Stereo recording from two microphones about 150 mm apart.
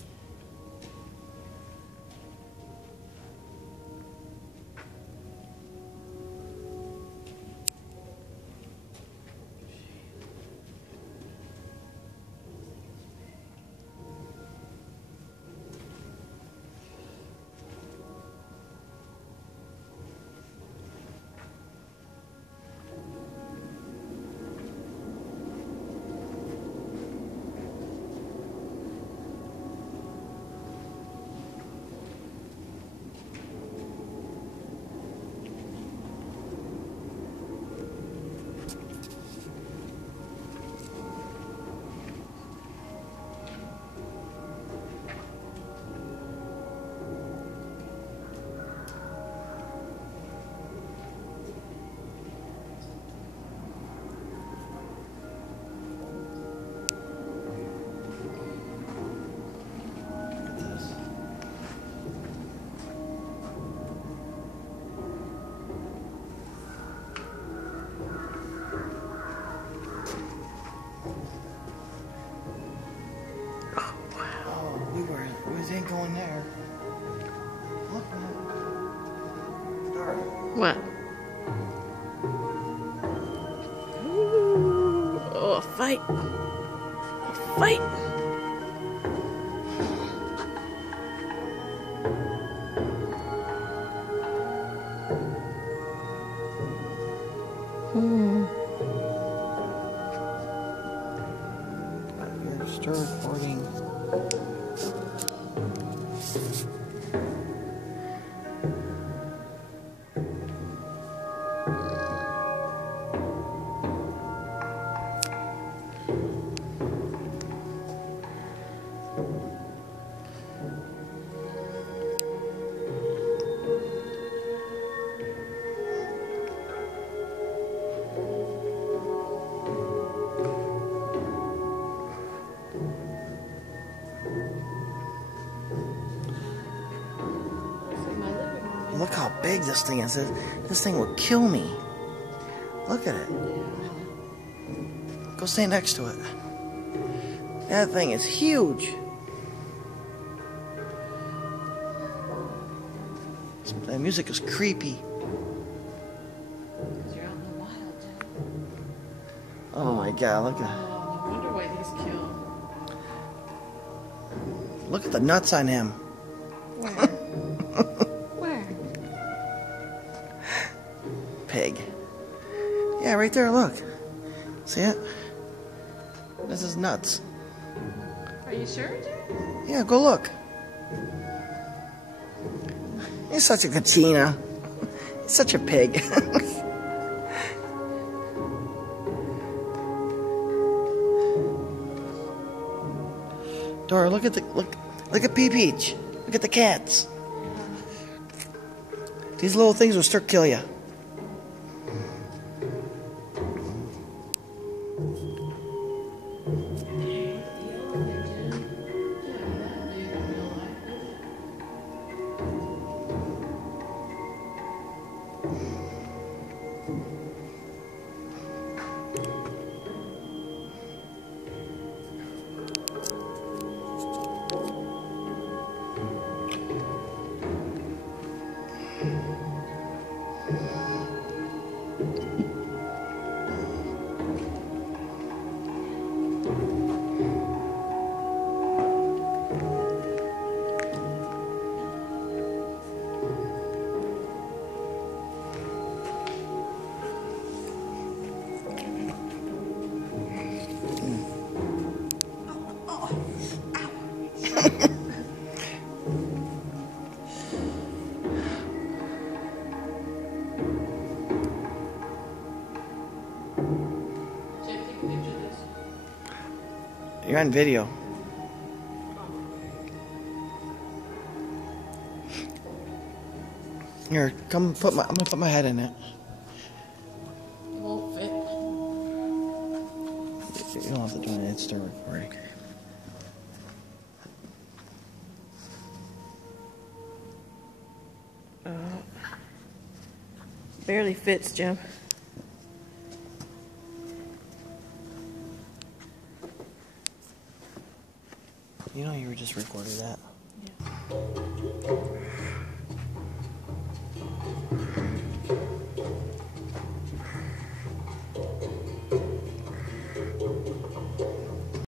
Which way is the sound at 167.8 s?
15° right (ahead or behind).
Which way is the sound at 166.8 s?
5° right (ahead or behind).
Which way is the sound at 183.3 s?
15° right (ahead or behind).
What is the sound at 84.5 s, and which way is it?
Music, 10° left (ahead or behind).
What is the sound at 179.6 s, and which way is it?
Speech, 10° right (ahead or behind).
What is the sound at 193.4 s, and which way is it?
Speech, 40° right (ahead or behind).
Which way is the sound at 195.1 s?
15° right (ahead or behind).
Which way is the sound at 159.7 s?
30° right (ahead or behind).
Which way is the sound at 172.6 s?
10° right (ahead or behind).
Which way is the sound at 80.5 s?
Centre (ahead or behind).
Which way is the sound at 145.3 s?
Centre (ahead or behind).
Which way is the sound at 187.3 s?
5° right (ahead or behind).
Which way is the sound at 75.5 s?
70° right (ahead or behind).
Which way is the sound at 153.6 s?
10° left (ahead or behind).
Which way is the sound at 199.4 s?
15° right (ahead or behind).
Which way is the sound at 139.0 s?
20° right (ahead or behind).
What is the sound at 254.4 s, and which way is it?
Music, 25° right (ahead or behind).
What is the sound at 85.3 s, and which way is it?
Music, 5° right (ahead or behind).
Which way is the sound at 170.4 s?
15° right (ahead or behind).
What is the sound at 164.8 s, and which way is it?
A man's voice, 10° right (ahead or behind).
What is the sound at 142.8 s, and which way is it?
Speech, 20° right (ahead or behind).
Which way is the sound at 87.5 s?
Centre (ahead or behind).